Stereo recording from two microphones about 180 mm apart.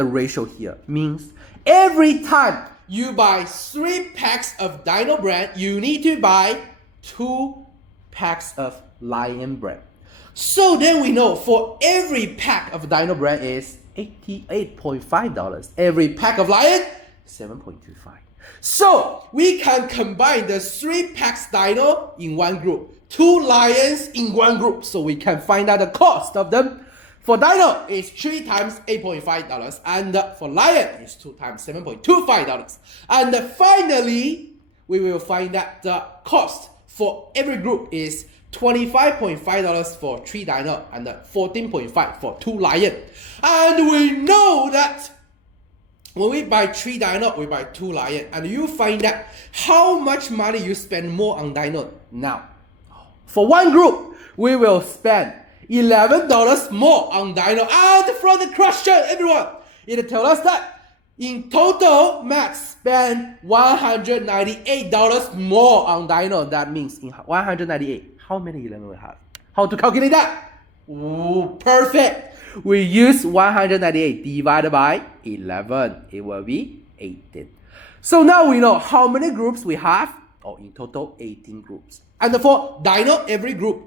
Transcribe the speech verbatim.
The ratio here means every time you buy three packs of Dino Brand, you need to buy two packs of Lion Brand. So then we know for every pack of Dino Brand is eighty-eight point five dollars. Every pack of Lion, seven point two five. So we can combine the three packs Dino in one group, two Lions in one group. So we can find out the cost of them. For Dino, it's three times eight point five dollars, and for Lion, it's two times seven point two five dollars. And finally, we will find that the cost for every group is twenty-five point five dollars for three Dino and fourteen point five dollars for two Lion. And we know that when we buy three Dino, we buy two Lion, and you find out how much money you spend more on Dino now. For one group, we will spend eleven dollars more on Dino. And from the question, everyone, it tells us that in total, Max spent one hundred ninety-eight dollars more on Dino. That means in one hundred ninety-eight, how many eleven we have? How to calculate that? Ooh, perfect. We use one hundred ninety-eight divided by eleven. It will be eighteen. So now we know how many groups we have. Oh, in total, eighteen groups. And for Dino, every group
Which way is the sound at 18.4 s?
15° right (ahead or behind).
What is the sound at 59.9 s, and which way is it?
A man's voice, 25° right (ahead or behind).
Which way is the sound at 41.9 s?
30° right (ahead or behind).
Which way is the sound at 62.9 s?
20° right (ahead or behind).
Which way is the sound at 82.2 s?
20° right (ahead or behind).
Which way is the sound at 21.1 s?
40° right (ahead or behind).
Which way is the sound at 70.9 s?
40° right (ahead or behind).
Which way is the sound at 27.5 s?
20° right (ahead or behind).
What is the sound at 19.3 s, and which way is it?
A woman's voice, 35° right (ahead or behind).